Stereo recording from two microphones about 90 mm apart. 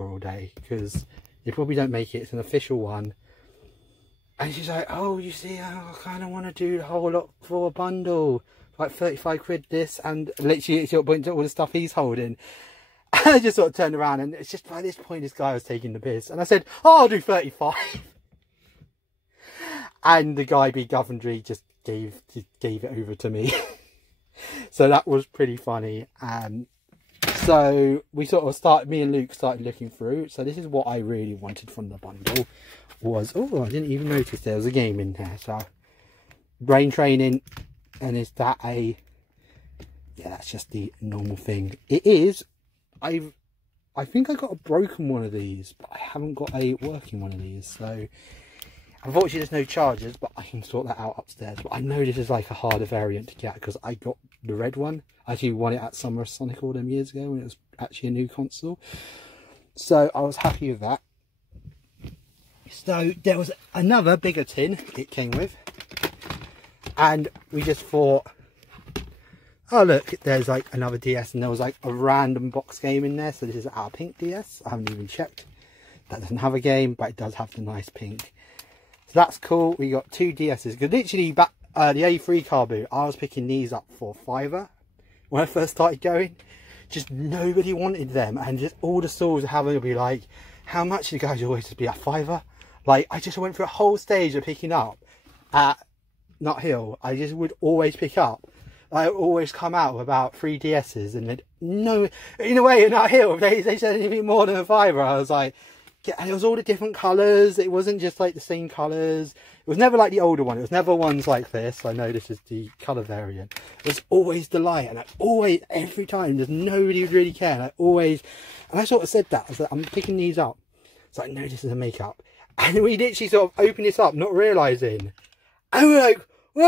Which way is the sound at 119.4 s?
90° left.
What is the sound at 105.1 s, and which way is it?
A man's voice, 35° left (ahead or behind).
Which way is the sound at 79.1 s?
20° left (ahead or behind).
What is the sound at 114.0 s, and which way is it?
Speech, 40° left (ahead or behind).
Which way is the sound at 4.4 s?
40° left (ahead or behind).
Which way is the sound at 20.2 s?
30° left (ahead or behind).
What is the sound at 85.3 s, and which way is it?
Speech, 25° left (ahead or behind).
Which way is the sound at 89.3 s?
15° left (ahead or behind).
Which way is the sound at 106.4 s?
25° left (ahead or behind).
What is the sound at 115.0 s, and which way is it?
Speech, 90° left.